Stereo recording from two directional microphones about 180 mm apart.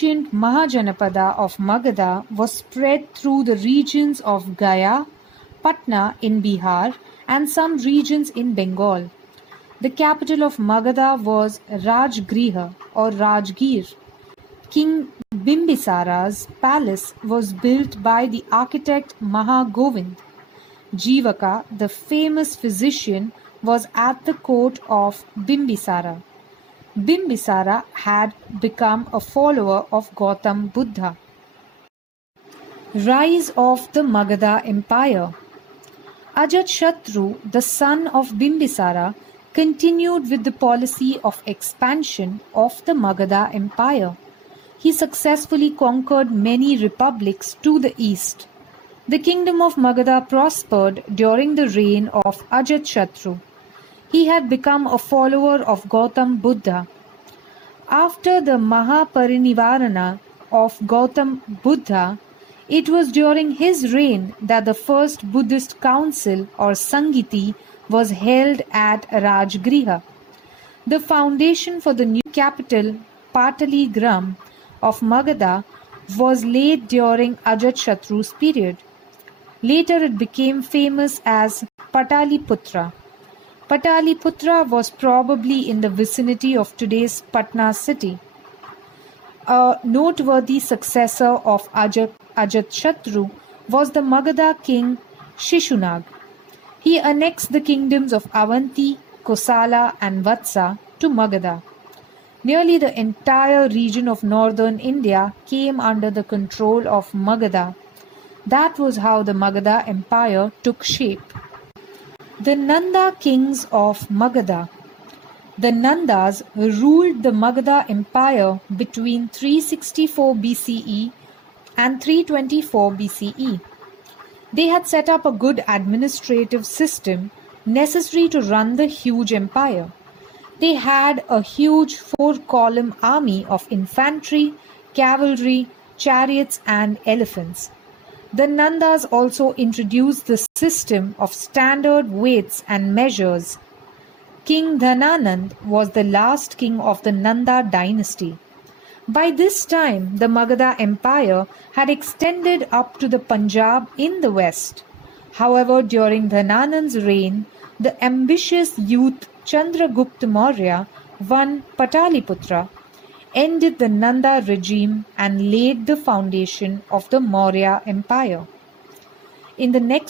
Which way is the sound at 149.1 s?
40° right (ahead or behind).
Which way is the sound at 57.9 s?
50° right (ahead or behind).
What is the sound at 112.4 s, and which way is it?
Speech, 40° right (ahead or behind).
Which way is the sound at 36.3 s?
45° right (ahead or behind).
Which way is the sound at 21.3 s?
35° right (ahead or behind).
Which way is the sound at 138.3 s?
45° right (ahead or behind).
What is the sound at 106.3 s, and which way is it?
Speech, 30° right (ahead or behind).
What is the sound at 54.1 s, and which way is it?
Speech, 45° right (ahead or behind).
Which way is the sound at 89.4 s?
40° right (ahead or behind).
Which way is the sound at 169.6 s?
40° right (ahead or behind).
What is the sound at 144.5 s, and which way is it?
Speech, 40° right (ahead or behind).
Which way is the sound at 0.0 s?
30° right (ahead or behind).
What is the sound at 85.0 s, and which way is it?
Speech, 40° right (ahead or behind).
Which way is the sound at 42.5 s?
35° right (ahead or behind).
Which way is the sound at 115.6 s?
40° right (ahead or behind).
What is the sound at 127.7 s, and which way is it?
Speech, 40° right (ahead or behind).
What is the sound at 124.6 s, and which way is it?
Speech, 40° right (ahead or behind).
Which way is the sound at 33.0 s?
45° right (ahead or behind).